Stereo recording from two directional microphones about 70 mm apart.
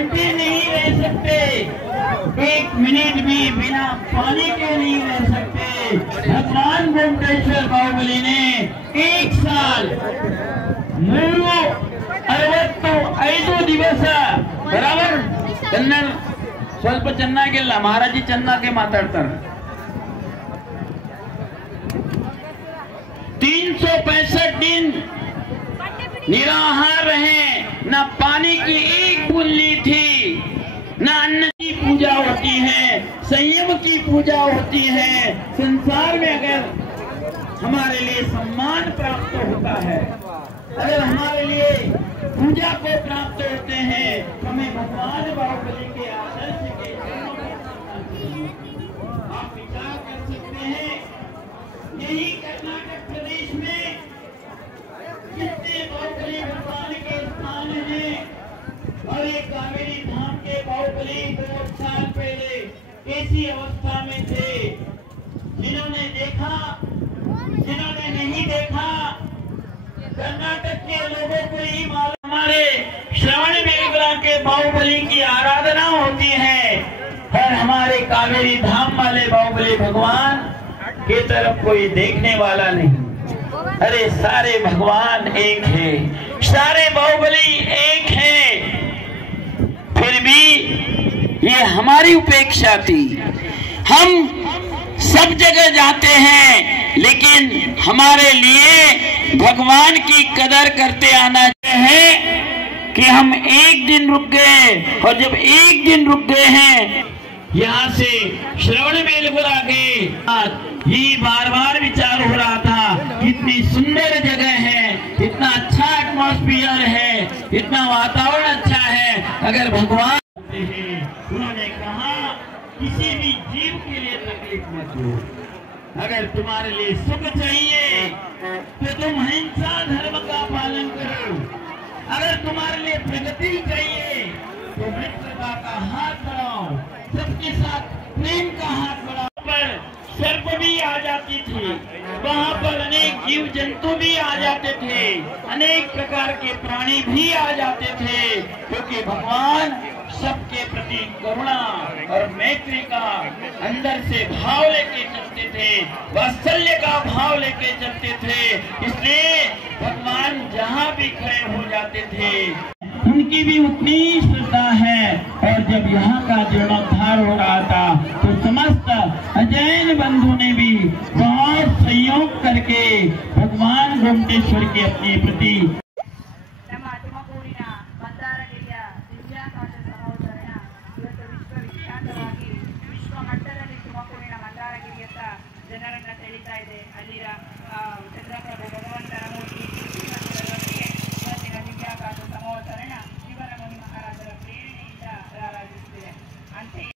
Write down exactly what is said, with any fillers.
नहीं रह सकते, एक मिनट भी बिना पानी के नहीं रह सकते। भगवान गोमटेश्वर बाहुबली ने एक साल मूरू अरवत्तु ऐदु दिवस बराबर कन्नड़ स्वल्प ಚೆನ್ನಾಗಿಲ್ಲ ಮಹಾರಾಜಿ ಚೆನ್ನಾಗಿ ಮಾತಾಡ್ತಾರೆ। तीन सौ पैंसठ दिन निराहार रहे, न पानी की एक बूंद ली थी, न अन्न की पूजा होती है, संयम की पूजा होती है। संसार में अगर हमारे लिए सम्मान प्राप्त होता है, अगर हमारे लिए पूजा को प्राप्त होते हैं, हमें भगवान बाहुबली के आदर्श के आप विचार कर सकते हैं। यही कर्नाटक प्रदेश में कितने बाहुबली भगवान के स्थान हैं, और एक कावेरी धाम के बाहुबली दो साल पहले ऐसी अवस्था में थे। जिन्होंने देखा, जिन्होंने नहीं देखा, कर्नाटक के लोगों को ही मालूम। हमारे श्रवण बेलगोला के बाहुबली की आराधना होती है, और हमारे कावेरी धाम वाले बाहुबली भगवान की तरफ कोई देखने वाला नहीं। अरे सारे भगवान एक है, सारे बाहुबली एक है, फिर भी ये हमारी उपेक्षा थी। हम सब जगह जाते हैं, लेकिन हमारे लिए भगवान की कदर करते आना है कि हम एक दिन रुक गए, और जब एक दिन रुक गए हैं यहाँ से श्रवण बेलगोला गए, ये बार बार विचार हो रहा था, कितनी सुंदर जगह है, इतना अच्छा एटमॉस्फियर है, इतना वातावरण अच्छा है। अगर भगवान उन्होंने कहा किसी भी जीव के लिए तकलीफ मत दो, अगर तुम्हारे लिए सुख चाहिए तो तुम हिंसा धर्म का पालन करो, अगर तुम्हारे लिए प्रगति चाहिए तो मित्रता का हाथ बढ़ाओ, सबके साथ प्रेम का हाथ बढ़ाओ। पर सर्प भी आ जाती थी, वहाँ पर अनेक जीव जंतु भी आ जाते थे, अनेक प्रकार के प्राणी भी आ जाते थे, क्योंकि भगवान सबके प्रति करुणा और मैत्री का अंदर से भाव लेके चलते थे, वात्सल्य का भाव लेके चलते थे। इसलिए भगवान जहाँ भी खड़े हो जाते थे उनकी भी उतनी श्रद्धा है। और जब यहाँ का जीर्णोद्धार हो रहा था तो समस्त अजैन बंधु ने भी बहुत सहयोग करके भगवान गोमटेश्वर के अपने प्रति ಜನರನ್ನ ಸೆಳೀತಾ ಇದೆ। ಅಲ್ಲಿರ ಚಂದ್ರಪ್ರಭು ಭಗವಂತನ ಮೂರ್ತಿ ಇವತ್ತಿನ ದಿವ್ಯಾಕಾಶ ಸಮವತರಣ ಶಿವನ ಮುನಿ ಮಹಾರಾಜರ ಪ್ರೇರಣೆಯಿಂದ ರಾರಾಜಿಸುತ್ತಿದೆ। ಅಂತೆಯೇ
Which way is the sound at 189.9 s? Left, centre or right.
Right.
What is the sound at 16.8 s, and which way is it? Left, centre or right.
A man's voice, centre.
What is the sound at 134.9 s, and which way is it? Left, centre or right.
Speech, centre.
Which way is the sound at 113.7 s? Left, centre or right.
Centre.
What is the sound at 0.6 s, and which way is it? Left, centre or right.
Music, left.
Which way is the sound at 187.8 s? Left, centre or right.
Left.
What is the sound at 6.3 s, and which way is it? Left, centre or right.
A man's voice, centre.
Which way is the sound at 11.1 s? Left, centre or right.
Centre.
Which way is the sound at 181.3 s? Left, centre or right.
Left.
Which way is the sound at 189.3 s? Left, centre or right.
Centre.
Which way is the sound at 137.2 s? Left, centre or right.
Centre.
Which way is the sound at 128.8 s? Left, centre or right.
Centre.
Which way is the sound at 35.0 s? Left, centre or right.
Left.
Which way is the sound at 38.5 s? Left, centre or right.
Left.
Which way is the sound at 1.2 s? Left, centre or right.
Centre.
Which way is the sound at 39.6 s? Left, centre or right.
Left.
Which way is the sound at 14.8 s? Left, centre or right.
Left.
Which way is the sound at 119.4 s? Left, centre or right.
Centre.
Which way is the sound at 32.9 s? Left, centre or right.
Left.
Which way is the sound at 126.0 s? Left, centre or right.
Left.